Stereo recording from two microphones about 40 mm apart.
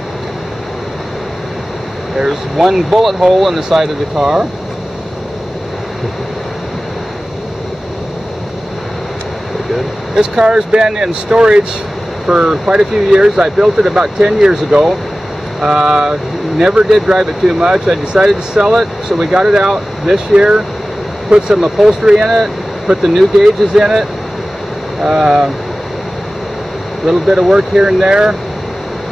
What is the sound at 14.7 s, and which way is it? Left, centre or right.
Speech, centre.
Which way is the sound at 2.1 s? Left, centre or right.
Centre.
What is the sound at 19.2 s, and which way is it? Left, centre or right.
Speech, right.